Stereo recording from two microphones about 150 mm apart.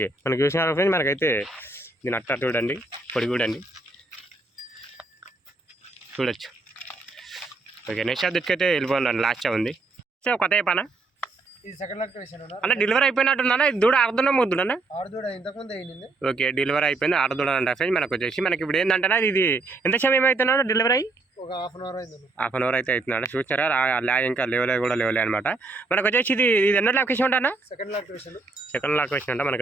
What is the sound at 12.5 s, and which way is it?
A man's voice, 5° left (ahead or behind).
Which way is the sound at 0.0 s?
15° left (ahead or behind).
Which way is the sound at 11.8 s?
45° left (ahead or behind).